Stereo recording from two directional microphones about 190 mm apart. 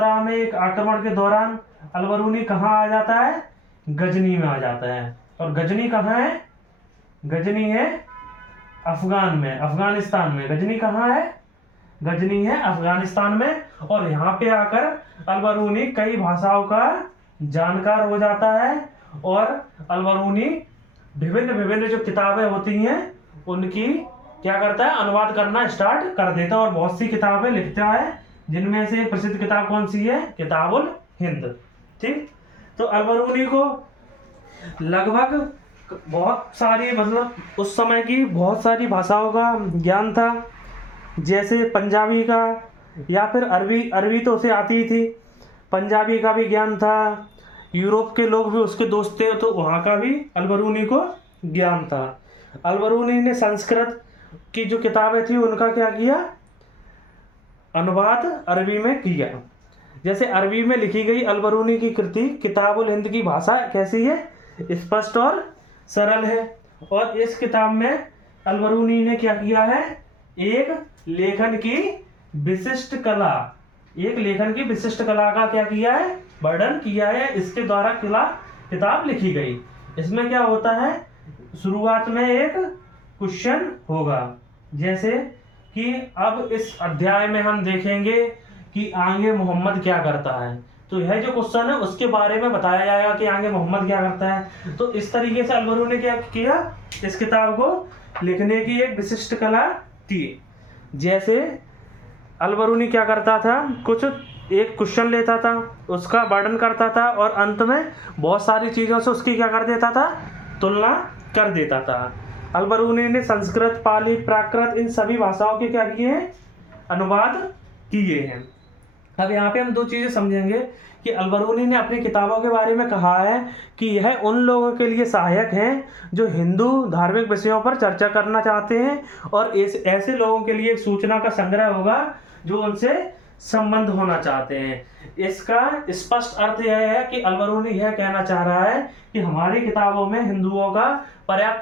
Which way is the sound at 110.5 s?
30° left (ahead or behind).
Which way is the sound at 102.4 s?
10° left (ahead or behind).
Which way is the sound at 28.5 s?
20° left (ahead or behind).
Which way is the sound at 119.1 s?
50° left (ahead or behind).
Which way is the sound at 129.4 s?
25° left (ahead or behind).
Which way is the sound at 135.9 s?
40° left (ahead or behind).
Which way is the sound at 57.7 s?
40° left (ahead or behind).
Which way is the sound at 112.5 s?
15° left (ahead or behind).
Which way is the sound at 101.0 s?
30° left (ahead or behind).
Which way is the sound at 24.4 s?
30° left (ahead or behind).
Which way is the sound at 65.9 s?
35° left (ahead or behind).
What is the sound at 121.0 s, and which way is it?
Speech, 35° left (ahead or behind).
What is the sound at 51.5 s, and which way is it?
Speech, 30° left (ahead or behind).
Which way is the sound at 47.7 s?
25° left (ahead or behind).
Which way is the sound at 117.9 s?
35° left (ahead or behind).